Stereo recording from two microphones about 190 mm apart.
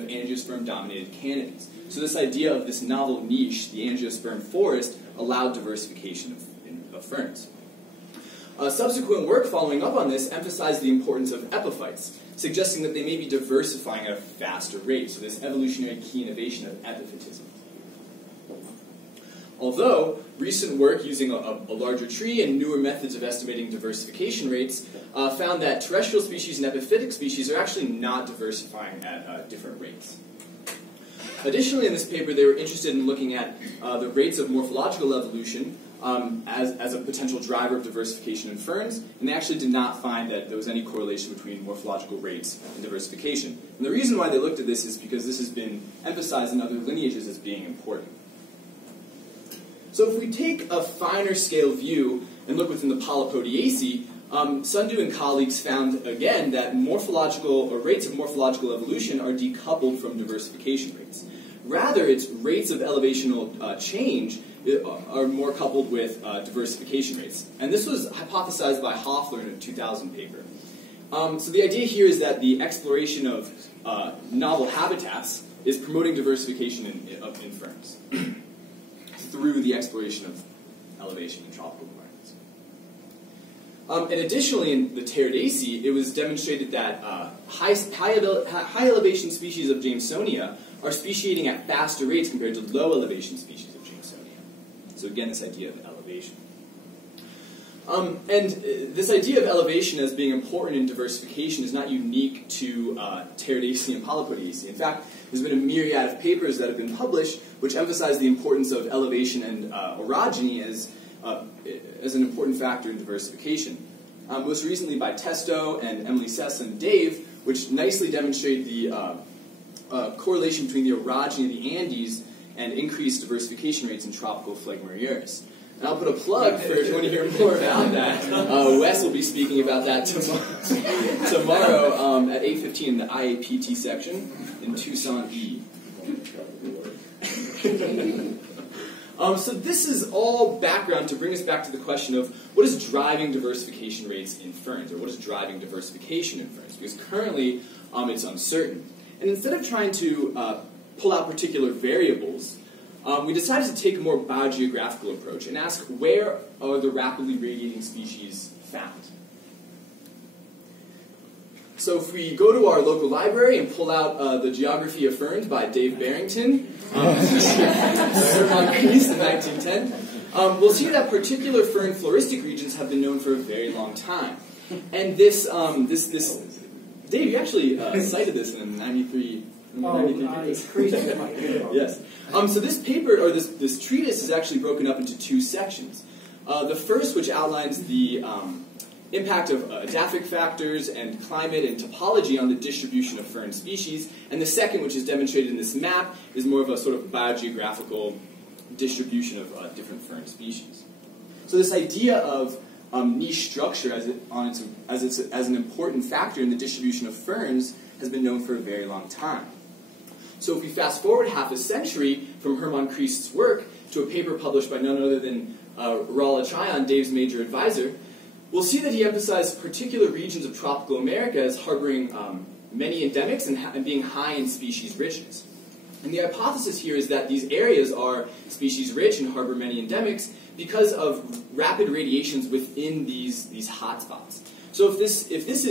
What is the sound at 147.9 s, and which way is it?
A man's voice, 30° right (ahead or behind).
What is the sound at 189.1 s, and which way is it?
A man's voice, 35° right (ahead or behind).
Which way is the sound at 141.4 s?
30° right (ahead or behind).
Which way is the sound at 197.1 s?
35° right (ahead or behind).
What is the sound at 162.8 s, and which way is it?
A man's voice, 25° right (ahead or behind).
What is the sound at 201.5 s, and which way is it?
Speech, 25° right (ahead or behind).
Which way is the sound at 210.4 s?
25° right (ahead or behind).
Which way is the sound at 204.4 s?
15° right (ahead or behind).